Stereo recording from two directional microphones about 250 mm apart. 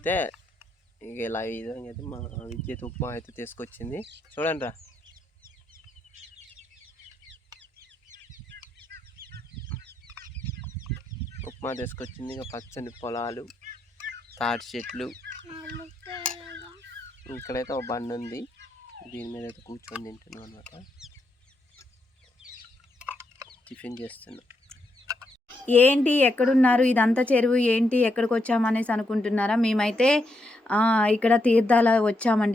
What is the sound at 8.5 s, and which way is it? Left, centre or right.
Bird, right.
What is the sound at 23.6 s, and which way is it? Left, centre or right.
Fowl, centre.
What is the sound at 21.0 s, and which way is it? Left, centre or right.
A woman's voice, centre.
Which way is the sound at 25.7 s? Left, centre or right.
Centre.